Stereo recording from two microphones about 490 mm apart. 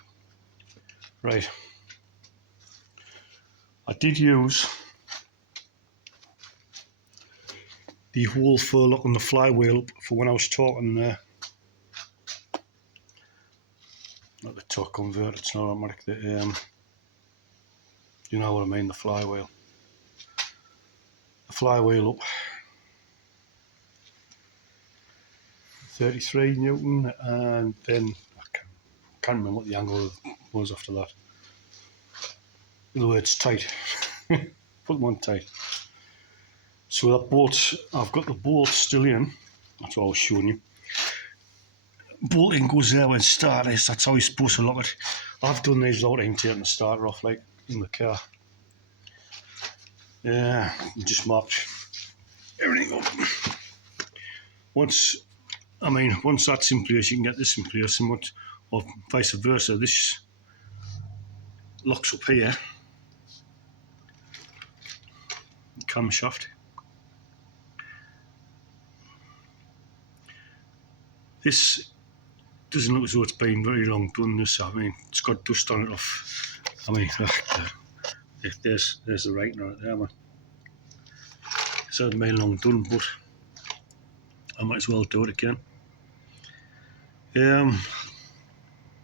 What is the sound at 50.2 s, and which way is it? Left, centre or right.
Speech, left.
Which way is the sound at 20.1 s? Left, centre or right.
Left.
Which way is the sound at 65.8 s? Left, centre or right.
Left.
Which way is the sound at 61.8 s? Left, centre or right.
Left.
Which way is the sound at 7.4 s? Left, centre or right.
Left.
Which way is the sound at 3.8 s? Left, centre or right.
Left.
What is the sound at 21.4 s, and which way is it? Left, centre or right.
Speech, left.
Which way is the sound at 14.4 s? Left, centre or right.
Left.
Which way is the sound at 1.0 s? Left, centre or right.
Left.